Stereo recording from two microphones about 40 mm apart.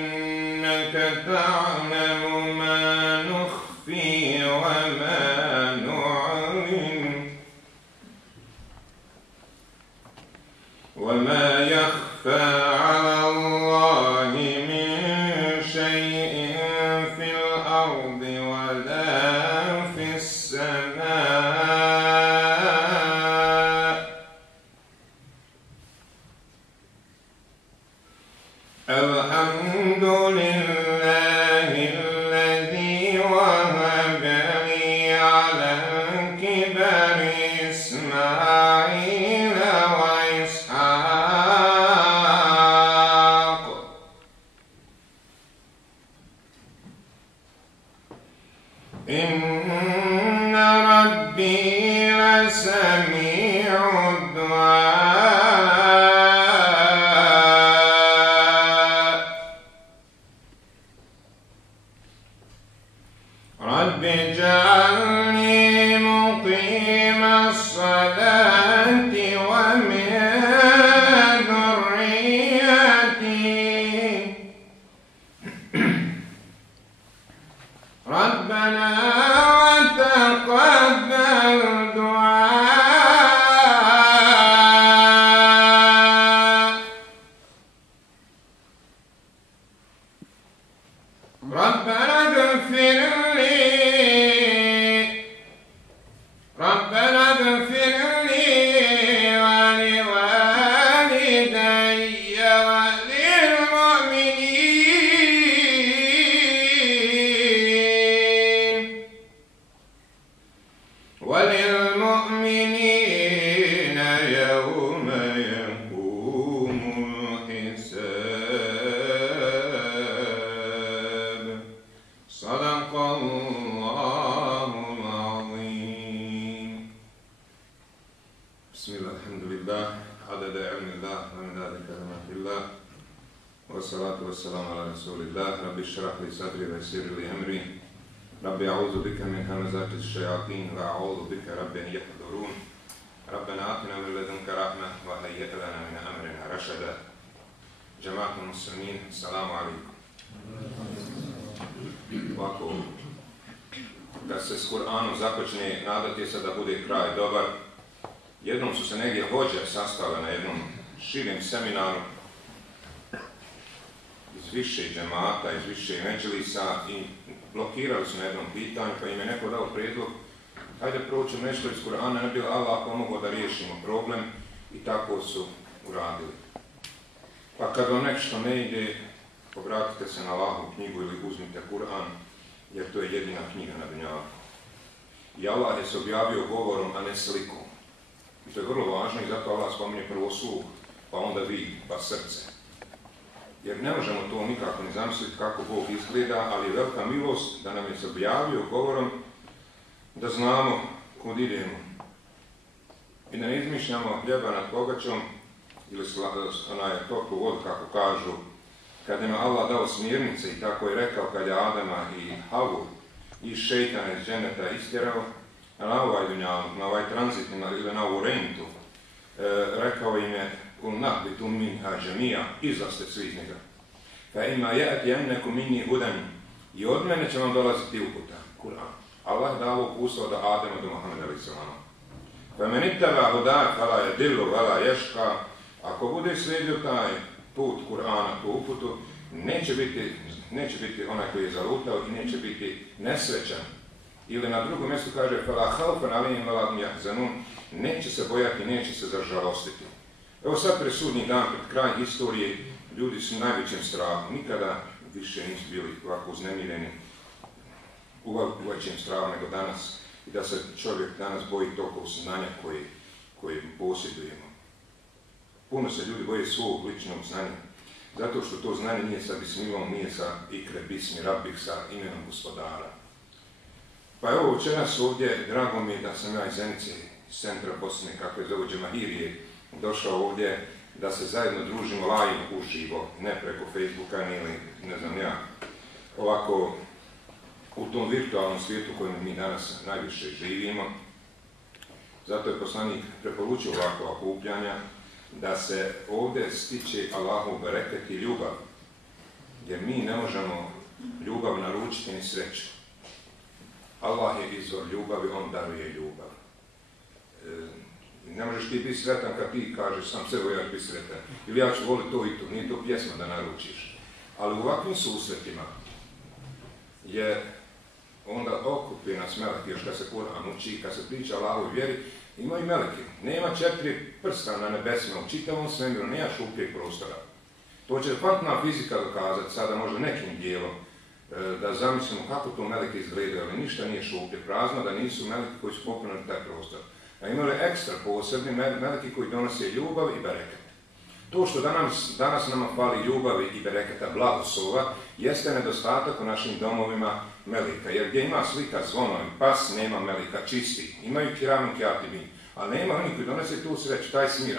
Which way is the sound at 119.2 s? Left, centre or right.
Left.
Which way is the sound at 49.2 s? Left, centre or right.
Left.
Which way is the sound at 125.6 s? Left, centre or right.
Left.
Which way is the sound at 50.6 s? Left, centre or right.
Left.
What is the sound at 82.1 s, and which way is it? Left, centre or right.
Music, centre.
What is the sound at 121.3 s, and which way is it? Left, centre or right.
Mantra, centre.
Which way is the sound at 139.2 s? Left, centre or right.
Left.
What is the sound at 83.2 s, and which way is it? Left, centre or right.
Music, left.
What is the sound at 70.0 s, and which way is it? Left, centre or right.
Music, left.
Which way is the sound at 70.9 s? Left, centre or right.
Left.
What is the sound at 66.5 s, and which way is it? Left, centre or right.
Music, left.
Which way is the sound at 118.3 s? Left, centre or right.
Centre.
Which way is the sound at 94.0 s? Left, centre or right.
Left.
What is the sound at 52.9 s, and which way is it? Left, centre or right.
Mantra, left.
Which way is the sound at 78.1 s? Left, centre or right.
Left.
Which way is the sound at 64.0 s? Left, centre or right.
Left.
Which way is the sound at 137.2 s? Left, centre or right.
Centre.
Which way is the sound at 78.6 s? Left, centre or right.
Left.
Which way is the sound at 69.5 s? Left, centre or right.
Left.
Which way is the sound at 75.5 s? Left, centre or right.
Centre.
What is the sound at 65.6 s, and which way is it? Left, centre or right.
Music, left.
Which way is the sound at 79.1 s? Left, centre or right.
Left.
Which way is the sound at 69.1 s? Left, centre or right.
Left.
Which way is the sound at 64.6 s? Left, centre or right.
Left.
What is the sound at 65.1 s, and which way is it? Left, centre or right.
Mantra, left.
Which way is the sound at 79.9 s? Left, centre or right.
Left.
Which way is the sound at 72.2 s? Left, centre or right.
Centre.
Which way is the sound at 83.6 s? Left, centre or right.
Left.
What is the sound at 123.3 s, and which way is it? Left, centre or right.
Mantra, centre.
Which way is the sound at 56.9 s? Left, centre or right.
Left.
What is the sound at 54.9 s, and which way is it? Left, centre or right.
Carnatic music, left.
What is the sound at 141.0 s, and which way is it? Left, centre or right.
Speech, centre.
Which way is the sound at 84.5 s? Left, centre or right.
Left.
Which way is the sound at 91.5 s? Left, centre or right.
Centre.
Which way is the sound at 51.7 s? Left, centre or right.
Right.